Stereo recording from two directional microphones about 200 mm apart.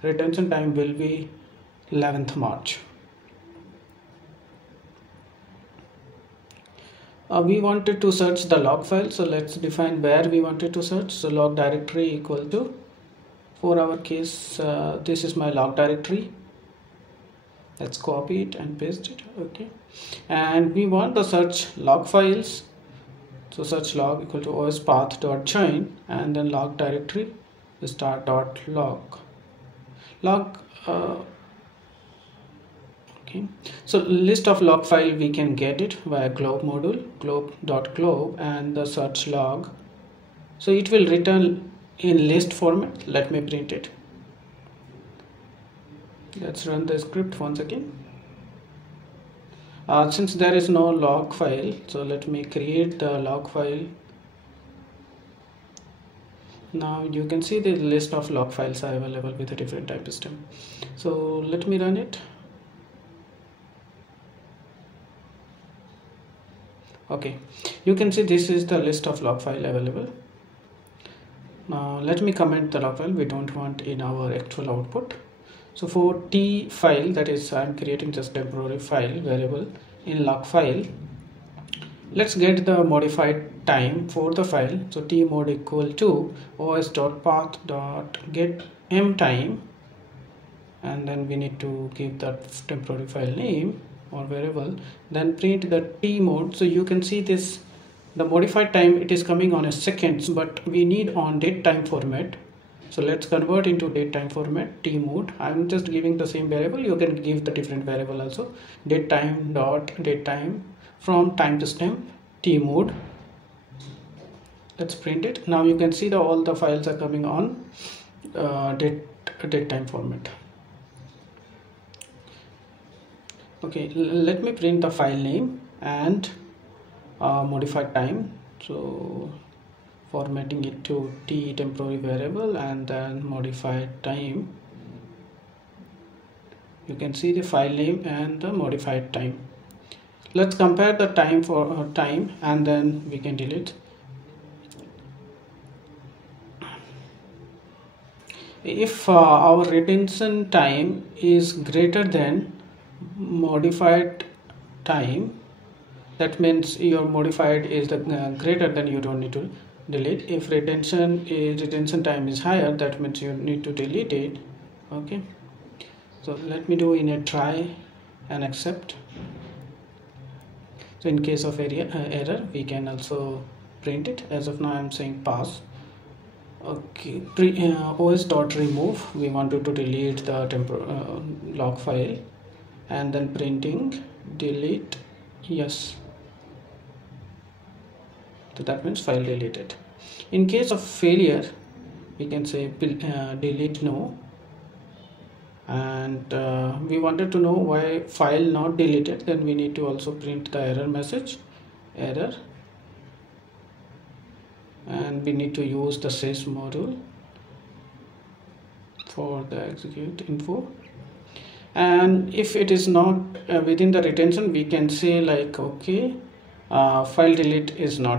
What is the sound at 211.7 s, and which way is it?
Speech, 25° right (ahead or behind).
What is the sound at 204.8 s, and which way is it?
Speech, 25° right (ahead or behind).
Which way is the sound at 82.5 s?
25° right (ahead or behind).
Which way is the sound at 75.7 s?
25° right (ahead or behind).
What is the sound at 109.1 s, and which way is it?
Speech, 25° right (ahead or behind).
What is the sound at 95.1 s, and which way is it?
Speech, 25° right (ahead or behind).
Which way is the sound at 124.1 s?
25° right (ahead or behind).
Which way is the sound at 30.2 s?
25° right (ahead or behind).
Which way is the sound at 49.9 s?
25° right (ahead or behind).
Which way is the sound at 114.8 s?
25° right (ahead or behind).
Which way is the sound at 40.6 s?
25° right (ahead or behind).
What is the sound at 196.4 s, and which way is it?
Speech, 30° right (ahead or behind).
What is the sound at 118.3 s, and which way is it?
Speech, 25° right (ahead or behind).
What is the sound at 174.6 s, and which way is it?
Speech, 25° right (ahead or behind).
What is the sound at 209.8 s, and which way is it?
Speech, 25° right (ahead or behind).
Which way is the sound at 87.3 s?
25° right (ahead or behind).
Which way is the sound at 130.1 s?
25° right (ahead or behind).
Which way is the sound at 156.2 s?
25° right (ahead or behind).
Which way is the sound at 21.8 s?
25° right (ahead or behind).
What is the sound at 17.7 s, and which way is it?
Speech, 25° right (ahead or behind).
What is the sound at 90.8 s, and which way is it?
Speech, 25° right (ahead or behind).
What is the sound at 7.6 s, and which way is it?
Speech, 25° right (ahead or behind).